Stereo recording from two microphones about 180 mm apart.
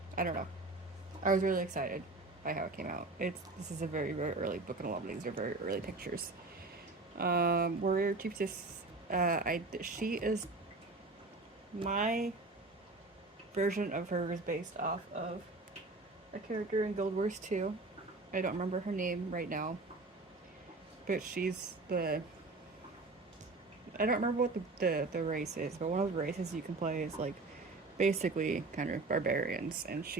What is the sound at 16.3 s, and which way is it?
Speech, 45° right (ahead or behind).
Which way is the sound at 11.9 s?
50° right (ahead or behind).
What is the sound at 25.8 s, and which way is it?
Speech, 40° right (ahead or behind).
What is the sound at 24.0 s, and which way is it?
Speech, 55° right (ahead or behind).